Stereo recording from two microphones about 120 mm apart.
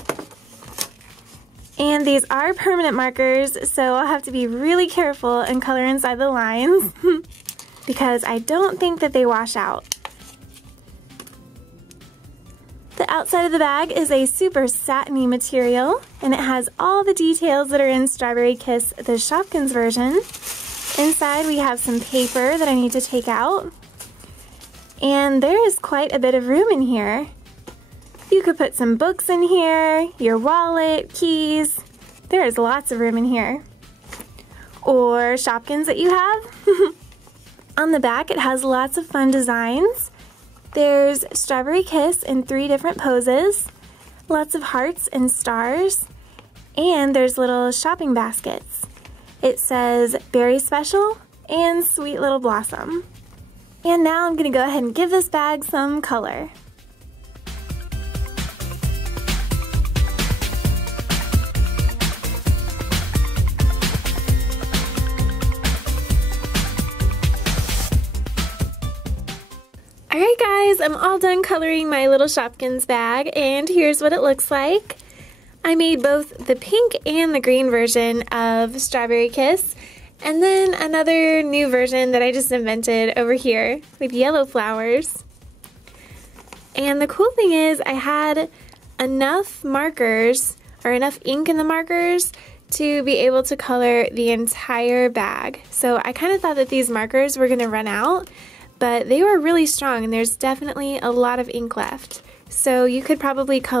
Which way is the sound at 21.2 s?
Centre (ahead or behind).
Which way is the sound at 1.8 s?
5° left (ahead or behind).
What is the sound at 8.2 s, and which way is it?
A woman's voice, centre (ahead or behind).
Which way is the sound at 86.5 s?
Centre (ahead or behind).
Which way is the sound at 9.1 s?
15° left (ahead or behind).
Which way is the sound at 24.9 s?
10° left (ahead or behind).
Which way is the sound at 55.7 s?
30° right (ahead or behind).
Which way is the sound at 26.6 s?
15° left (ahead or behind).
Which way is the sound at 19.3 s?
Centre (ahead or behind).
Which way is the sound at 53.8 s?
40° right (ahead or behind).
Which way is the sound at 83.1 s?
Centre (ahead or behind).